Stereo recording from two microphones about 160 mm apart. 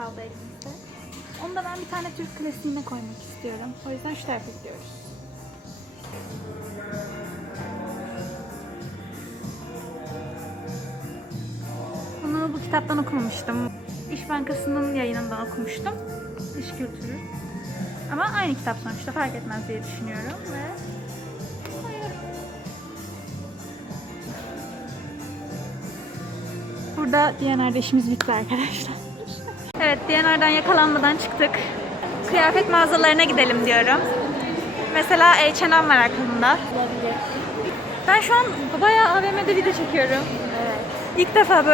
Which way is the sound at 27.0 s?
20° right (ahead or behind).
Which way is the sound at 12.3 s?
15° right (ahead or behind).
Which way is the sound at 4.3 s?
45° right (ahead or behind).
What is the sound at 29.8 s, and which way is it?
Speech, 10° left (ahead or behind).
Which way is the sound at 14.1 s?
5° right (ahead or behind).